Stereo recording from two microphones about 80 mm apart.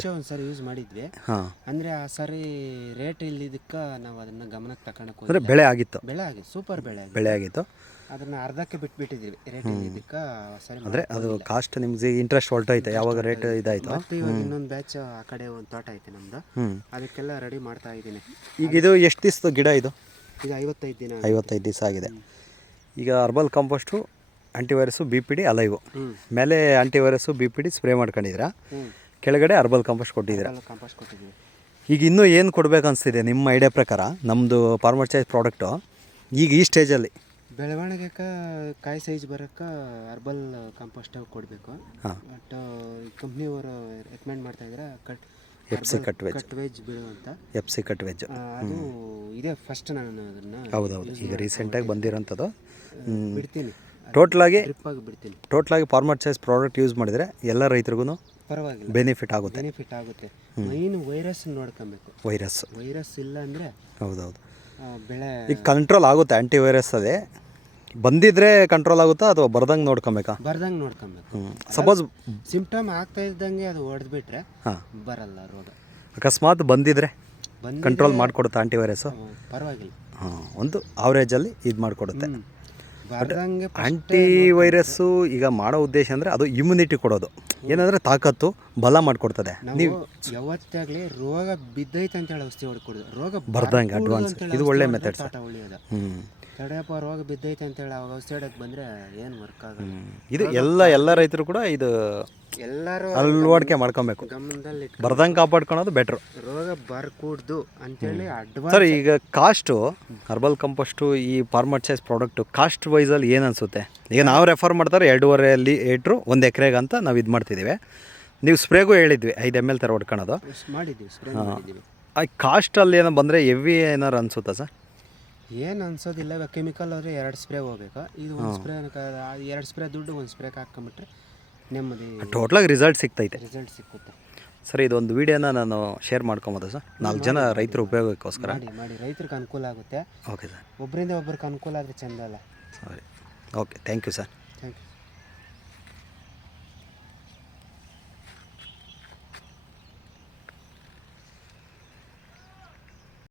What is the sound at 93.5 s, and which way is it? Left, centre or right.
Speech, right.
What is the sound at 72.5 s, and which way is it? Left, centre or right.
Speech, right.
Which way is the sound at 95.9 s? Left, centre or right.
Right.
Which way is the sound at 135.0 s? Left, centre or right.
Right.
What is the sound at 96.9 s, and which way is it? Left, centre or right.
Speech, right.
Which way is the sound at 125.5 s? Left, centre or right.
Right.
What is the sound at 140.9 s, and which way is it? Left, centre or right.
Speech, right.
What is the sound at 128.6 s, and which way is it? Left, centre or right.
Speech, right.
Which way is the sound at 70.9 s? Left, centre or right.
Right.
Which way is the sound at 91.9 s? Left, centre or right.
Right.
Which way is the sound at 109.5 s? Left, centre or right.
Centre.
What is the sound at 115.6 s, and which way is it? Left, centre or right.
Speech, centre.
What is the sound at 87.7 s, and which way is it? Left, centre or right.
Speech, right.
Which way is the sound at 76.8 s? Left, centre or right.
Right.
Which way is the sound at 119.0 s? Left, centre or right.
Right.